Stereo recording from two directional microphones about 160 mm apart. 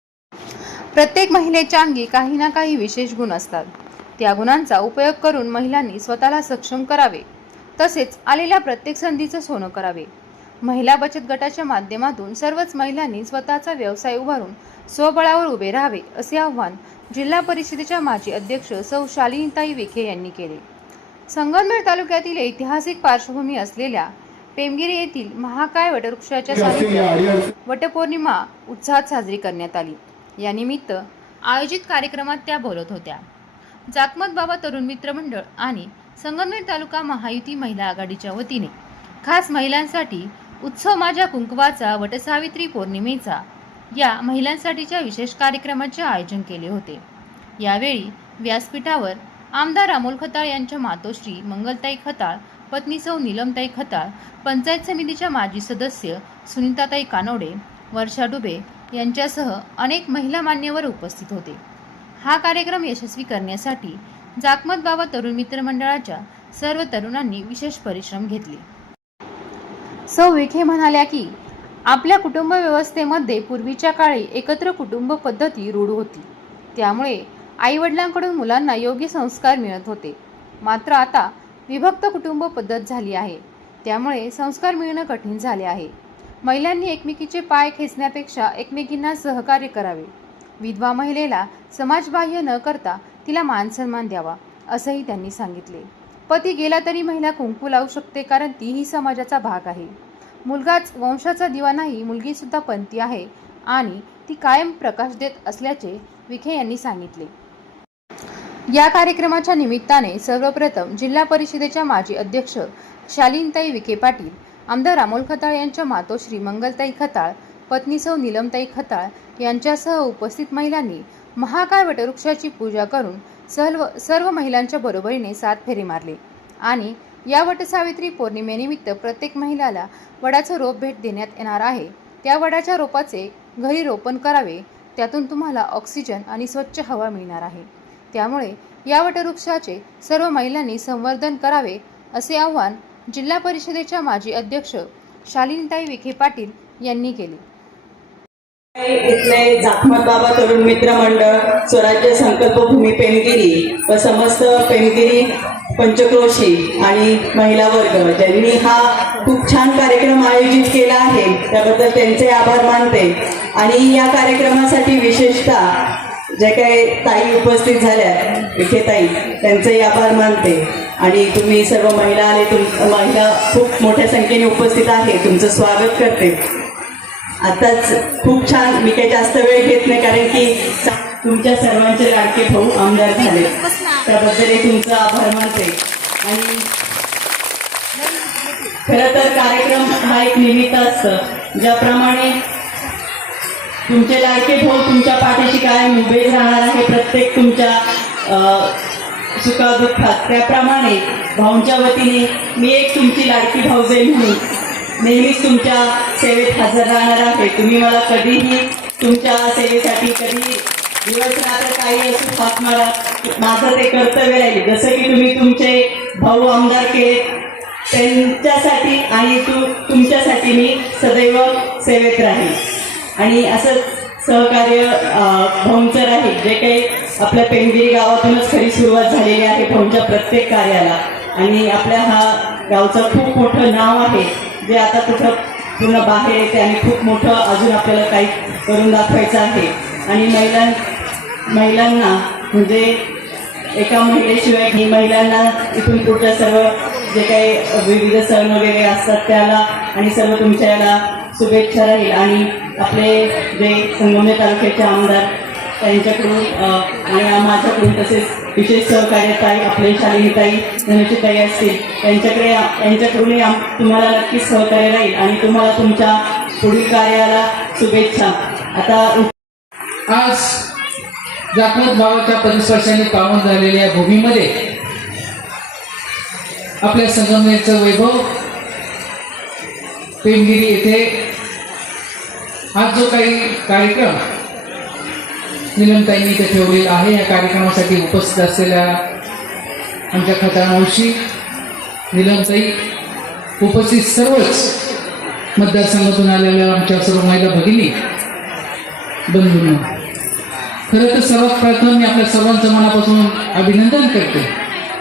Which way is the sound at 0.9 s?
10° left (ahead or behind).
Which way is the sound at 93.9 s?
10° left (ahead or behind).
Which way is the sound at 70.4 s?
10° left (ahead or behind).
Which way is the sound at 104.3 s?
20° left (ahead or behind).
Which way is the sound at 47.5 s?
10° left (ahead or behind).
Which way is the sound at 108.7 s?
20° left (ahead or behind).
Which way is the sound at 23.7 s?
5° left (ahead or behind).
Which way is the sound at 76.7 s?
10° left (ahead or behind).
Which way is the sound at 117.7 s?
20° left (ahead or behind).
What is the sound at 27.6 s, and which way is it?
A woman's voice, 5° left (ahead or behind).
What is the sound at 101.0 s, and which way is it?
A woman's voice, 10° left (ahead or behind).